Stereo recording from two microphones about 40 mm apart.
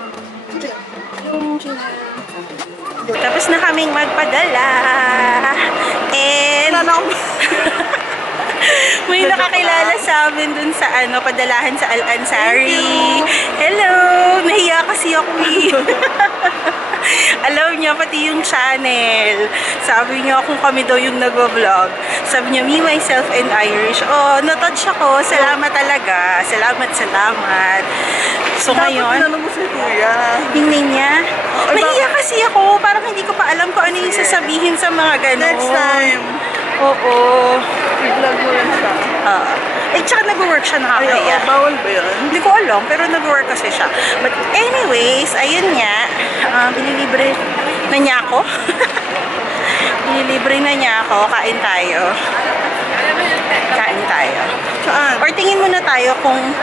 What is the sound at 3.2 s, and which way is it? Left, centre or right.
Speech, centre.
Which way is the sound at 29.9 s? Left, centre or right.
Centre.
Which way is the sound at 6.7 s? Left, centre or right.
Centre.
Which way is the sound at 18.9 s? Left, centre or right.
Centre.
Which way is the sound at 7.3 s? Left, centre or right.
Centre.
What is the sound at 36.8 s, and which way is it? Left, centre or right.
A woman's voice, centre.